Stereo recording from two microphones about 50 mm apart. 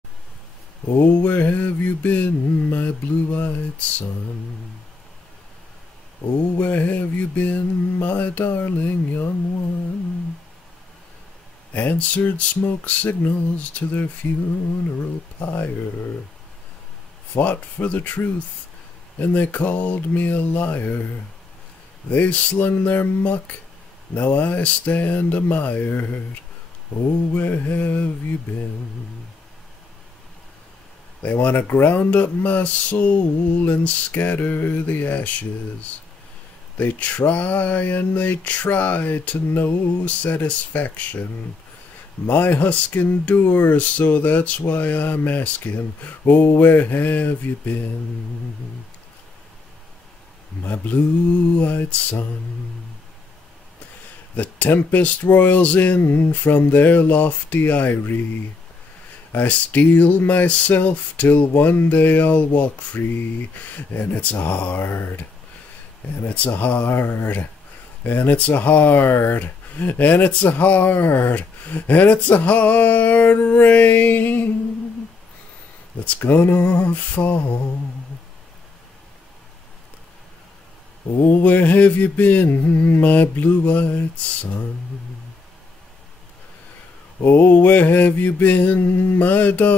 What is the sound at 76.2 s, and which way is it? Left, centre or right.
Speech, left.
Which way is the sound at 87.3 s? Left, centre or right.
Left.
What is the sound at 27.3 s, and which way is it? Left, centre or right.
Speech, left.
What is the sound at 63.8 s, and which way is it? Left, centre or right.
Speech, left.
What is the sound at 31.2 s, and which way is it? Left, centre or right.
Speech, left.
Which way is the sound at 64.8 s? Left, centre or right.
Left.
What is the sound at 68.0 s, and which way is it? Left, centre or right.
Speech, left.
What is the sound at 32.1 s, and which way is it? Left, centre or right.
Speech, left.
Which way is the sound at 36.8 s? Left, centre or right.
Left.